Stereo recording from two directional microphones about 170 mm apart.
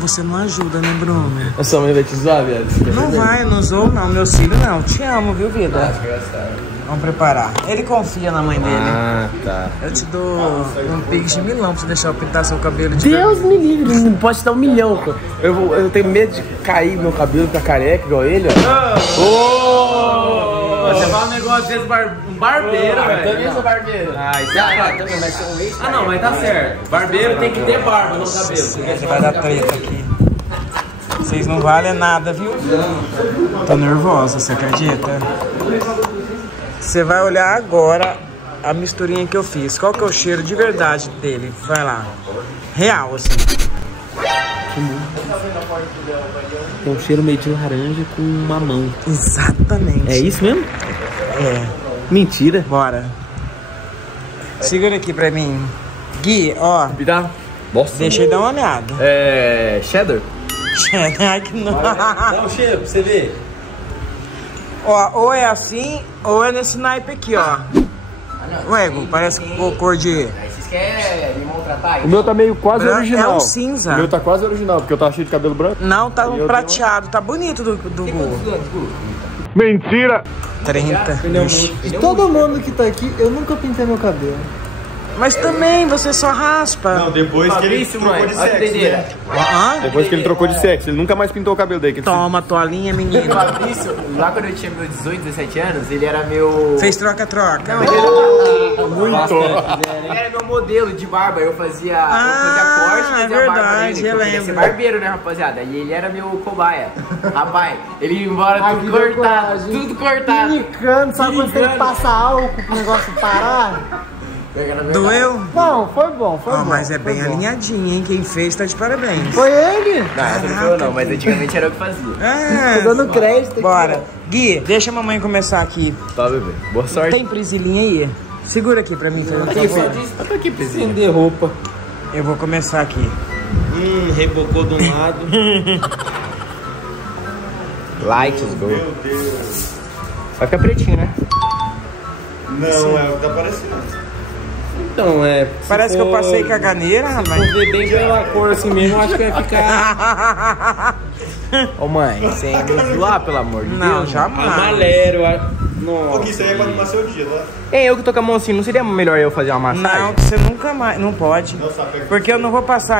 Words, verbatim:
Você não ajuda, né, Bruno? A sua mãe vai te zoar, viado? Não vai, não zoou não, meus filhos não. Te amo, viu, vida? Ah, engraçado. Vamos preparar. Ele confia na mãe dele. Ah, tá. Eu te dou um pix de milão pra você deixar eu pintar seu cabelo de Deus me livre, não pode te dar um milhão. Eu, eu tenho medo de cair meu cabelo, ficar careca igual ele, ó. Oh! Você fala um negócio desse, bar... um barbeiro, velho. Eu também sou barbeiro. Ah, isso é também vai ser um ex. Ah, não, mas tá certo. Barbeiro tem que ter barba no cabelo. Você vai dar treta aqui. Vocês não valem nada, viu? Tô nervosa, você acredita? Você vai olhar agora a misturinha que eu fiz. Qual que é o cheiro de verdade dele? Vai lá. Real, assim. Tem um cheiro meio de laranja com mamão. Exatamente. É isso mesmo? É. Mentira. Bora. Segura aqui pra mim. Gui, ó. Nossa, deixa eu dar uma olhada. É... cheddar? Cheddar que não. Dá um cheiro pra você ver. Ó, ou é assim, ou é nesse naipe aqui, ó. Ué, parece com cor de... Aí vocês querem me maltratar? O meu tá meio quase branco, original. É um cinza. O meu tá quase original, porque eu tava cheio de cabelo branco. Não, tá um prateado, uma... tá bonito do, do Gu. Mentira! trinta. De todo mundo que tá aqui, eu nunca pintei meu cabelo. Mas também, você só raspa. Não, depois que ele trocou de sexo, né? Uhum. Depois que ele trocou de sexo, ele nunca mais pintou o cabelo dele. Toma, toalhinha, menino. O Fabrício, lá quando eu tinha meus dezoito, dezessete anos, ele era meu... Fez troca-troca. Não, ele era... Muito. Ele era meu modelo de barba, eu fazia, ah, eu fazia corte, fazia é verdade, barba dele, eu lembro. Ser barbeiro, né, rapaziada? E ele era meu cobaia. Rapaz, ele ia embora tudo cortado, tudo cortado. Quinicando, sabe quando ele passa álcool pro negócio parar? Doeu? Não, foi bom, foi oh, bom. Mas é bem bom. Alinhadinho, hein? Quem fez tá de parabéns. Foi ele? Não, não, não, mas antigamente era o que fazia. É, tô dando crédito. Bora. Aqui. Gui, deixa a mamãe começar aqui. Tá, bebê. Boa sorte. Tem prisilinha aí? Segura aqui pra mim, por favor. Eu tô aqui, prisilinha. Estender roupa. Eu vou começar aqui. Hum, rebocou de um lado. Light, go. Meu Deus. Vai ficar pretinho, né? Não, assim. É o que tá parecendo. Então, é... Parece for, que eu passei caganeira, rapaz. Se for ver bem pela cor assim mesmo, eu acho que vai ficar... Ô mãe, sem me zoar, pelo amor de Deus. Não, jamais. Amalero, nossa. Porque isso aí é pra tomar seu dia, tá? É, eu que tô com a mão assim, não seria melhor eu fazer uma massagem? Não, você nunca mais... Não pode. Não, porque eu não vou passar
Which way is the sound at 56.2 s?
30° left (ahead or behind).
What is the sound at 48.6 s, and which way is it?
Speech, 10° left (ahead or behind).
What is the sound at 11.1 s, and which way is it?
Speech, 20° left (ahead or behind).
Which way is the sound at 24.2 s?
Centre (ahead or behind).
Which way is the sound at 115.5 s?
5° left (ahead or behind).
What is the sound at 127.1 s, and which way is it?
Speech, 25° right (ahead or behind).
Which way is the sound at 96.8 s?
20° left (ahead or behind).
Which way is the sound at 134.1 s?
50° right (ahead or behind).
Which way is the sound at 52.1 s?
20° left (ahead or behind).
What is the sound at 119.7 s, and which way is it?
Speech, centre (ahead or behind).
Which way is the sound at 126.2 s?
5° left (ahead or behind).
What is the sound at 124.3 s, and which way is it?
Speech, 15° left (ahead or behind).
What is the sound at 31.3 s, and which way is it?
Speech, 5° left (ahead or behind).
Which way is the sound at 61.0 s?
10° left (ahead or behind).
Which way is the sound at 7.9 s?
Centre (ahead or behind).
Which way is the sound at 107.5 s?
5° right (ahead or behind).